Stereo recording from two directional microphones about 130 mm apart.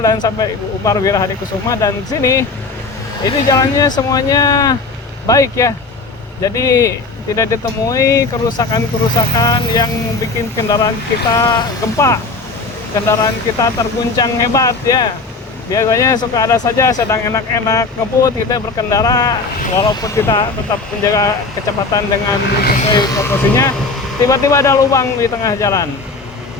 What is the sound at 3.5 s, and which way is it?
Speech, 30° left (ahead or behind).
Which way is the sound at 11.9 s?
25° left (ahead or behind).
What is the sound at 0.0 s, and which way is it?
Speech, 30° left (ahead or behind).